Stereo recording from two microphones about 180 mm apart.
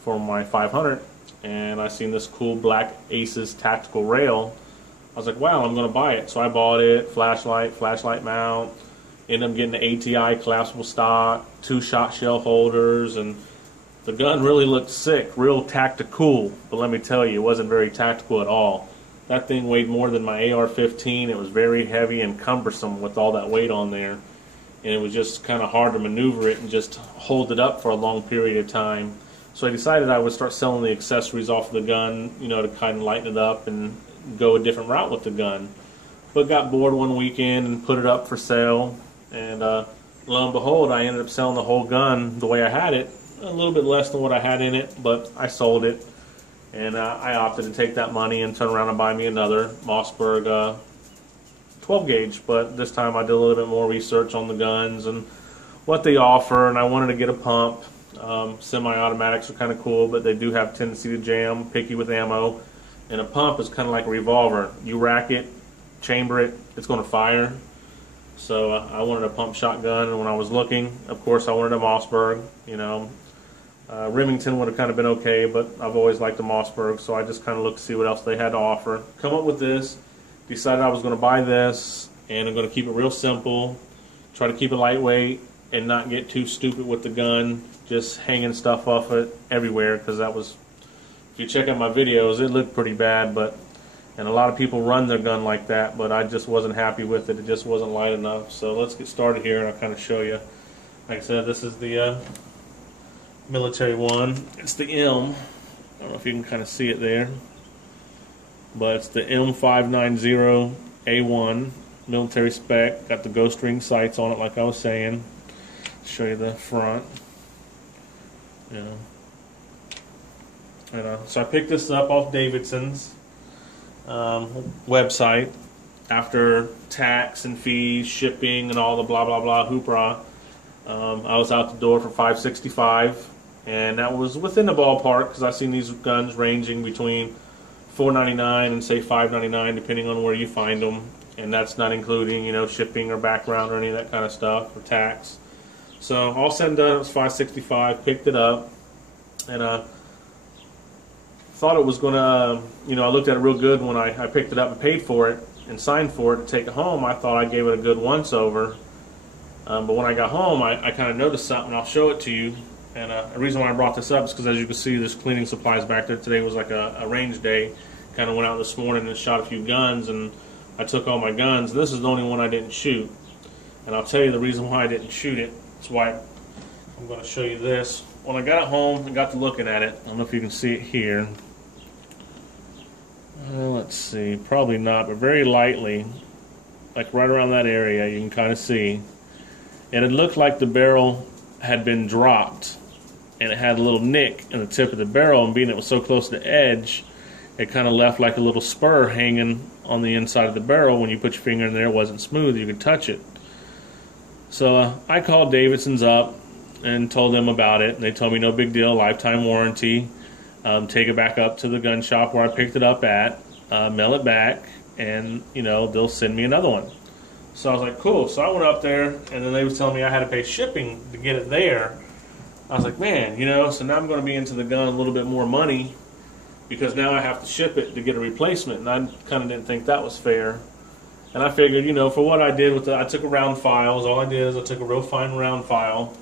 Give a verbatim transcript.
for my five hundred, and I seen this cool black Aces tactical rail. I was like, wow, I'm gonna buy it. So I bought it, flashlight, flashlight mount, ended up getting the A T I collapsible stock, two shot shell holders, and the gun really looked sick, real tactical, but let me tell you, it wasn't very tactical at all. That thing weighed more than my A R fifteen. It was very heavy and cumbersome with all that weight on there, and it was just kind of hard to maneuver it and just hold it up for a long period of time. So I decided I would start selling the accessories off of the gun, you know, to kind of lighten it up and go a different route with the gun. But got bored one weekend and put it up for sale, and uh, lo and behold, I ended up selling the whole gun the way I had it, a little bit less than what I had in it, but I sold it, and uh, I opted to take that money and turn around and buy me another Mossberg uh, twelve gauge. But this time I did a little bit more research on the guns and what they offer, and I wanted to get a pump. Um, semi-automatics are kind of cool, but they do have tendency to jam, picky with ammo, and a pump is kind of like a revolver. You rack it, chamber it, it's going to fire. So uh, I wanted a pump shotgun, and when I was looking, of course I wanted a Mossberg. You know, uh, Remington would have kind of been okay, but I've always liked the Mossberg, so I just kind of looked to see what else they had to offer. Come up with this, decided I was going to buy this, and I'm going to keep it real simple, try to keep it lightweight, and not get too stupid with the gun, just hanging stuff off it everywhere, because that was, if you check out my videos, it looked pretty bad, but, and a lot of people run their gun like that, but I just wasn't happy with it. It just wasn't light enough. So let's get started here, and I'll kind of show you. Like I said, this is the uh, military one. It's the M. I don't know if you can kind of see it there, but it's the M five ninety A one military spec. Got the ghost ring sights on it, like I was saying. Show you the front. Yeah. And, uh, so I picked this up off Davidson's um, website after tax and fees, shipping, and all the blah blah blah hoopla. Um, I was out the door for five sixty-five, and that was within the ballpark because I've seen these guns ranging between four ninety-nine and say five ninety-nine, depending on where you find them, and that's not including, you know, shipping or background or any of that kind of stuff or tax. So all said and done, it was five sixty-five. Picked it up, and uh, thought it was gonna, you know, I looked at it real good when I, I picked it up and paid for it and signed for it to take it home. I thought I gave it a good once over, um, but when I got home, I, I kind of noticed something. I'll show it to you. And uh, the reason why I brought this up is because, as you can see, there's cleaning supplies back there. Today was like a, a range day. Kind of went out this morning and shot a few guns, and I took all my guns. And this is the only one I didn't shoot, and I'll tell you the reason why I didn't shoot it. That's why I'm going to show you this. When I got it home and got to looking at it, I don't know if you can see it here. Uh, let's see, probably not, but very lightly, like right around that area, you can kind of see. And it looked like the barrel had been dropped, and it had a little nick in the tip of the barrel, and being it was so close to the edge, it kind of left like a little spur hanging on the inside of the barrel. When you put your finger in there, it wasn't smooth, you could touch it. So uh, I called Davidson's up and told them about it, and they told me no big deal, lifetime warranty. Um, take it back up to the gun shop where I picked it up at, uh, mail it back, and you know, they'll send me another one. So I was like, cool. So I went up there, and then they was telling me I had to pay shipping to get it there. I was like, man, you know, so now I'm going to be into the gun a little bit more money because now I have to ship it to get a replacement, and I kind of didn't think that was fair. And I figured, you know, for what I did with the, I took a round file. All I did is I took a real fine round file,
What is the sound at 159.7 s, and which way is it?
A man's voice, 25° left (ahead or behind).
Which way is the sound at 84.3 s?
35° left (ahead or behind).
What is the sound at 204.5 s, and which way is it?
Speech, 55° left (ahead or behind).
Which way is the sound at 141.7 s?
20° left (ahead or behind).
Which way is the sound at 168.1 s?
50° left (ahead or behind).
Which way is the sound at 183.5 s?
55° left (ahead or behind).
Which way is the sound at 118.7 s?
55° left (ahead or behind).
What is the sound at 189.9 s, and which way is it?
Speech, 50° left (ahead or behind).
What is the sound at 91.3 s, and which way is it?
Speech, 35° left (ahead or behind).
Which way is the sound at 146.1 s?
60° left (ahead or behind).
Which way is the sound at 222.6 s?
30° left (ahead or behind).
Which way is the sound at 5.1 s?
35° left (ahead or behind).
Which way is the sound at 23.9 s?
35° left (ahead or behind).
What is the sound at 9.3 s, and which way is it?
Speech, 30° left (ahead or behind).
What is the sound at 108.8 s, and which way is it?
Speech, 55° left (ahead or behind).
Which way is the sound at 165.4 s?
60° left (ahead or behind).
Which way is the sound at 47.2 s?
20° left (ahead or behind).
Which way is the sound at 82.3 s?
40° left (ahead or behind).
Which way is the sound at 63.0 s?
25° left (ahead or behind).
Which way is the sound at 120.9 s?
65° left (ahead or behind).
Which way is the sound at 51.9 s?
20° left (ahead or behind).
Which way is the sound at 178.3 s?
65° left (ahead or behind).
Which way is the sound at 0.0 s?
20° left (ahead or behind).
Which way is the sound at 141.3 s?
30° left (ahead or behind).